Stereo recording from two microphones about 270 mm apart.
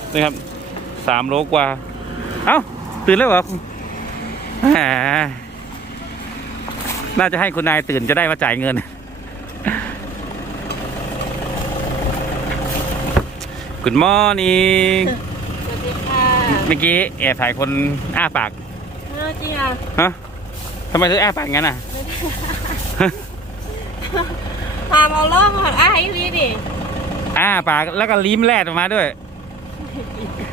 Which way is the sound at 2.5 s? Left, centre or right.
Centre.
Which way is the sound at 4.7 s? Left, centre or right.
Centre.